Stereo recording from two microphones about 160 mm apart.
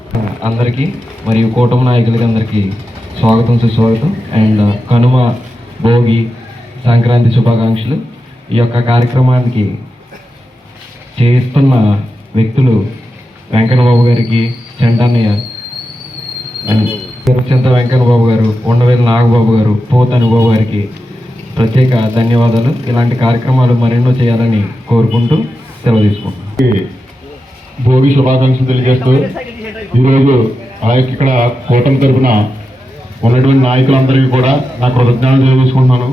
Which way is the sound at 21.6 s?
30° right (ahead or behind).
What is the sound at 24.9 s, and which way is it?
A man's voice, 35° right (ahead or behind).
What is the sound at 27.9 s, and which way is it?
Speech, 50° right (ahead or behind).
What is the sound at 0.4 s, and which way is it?
Speech, 40° right (ahead or behind).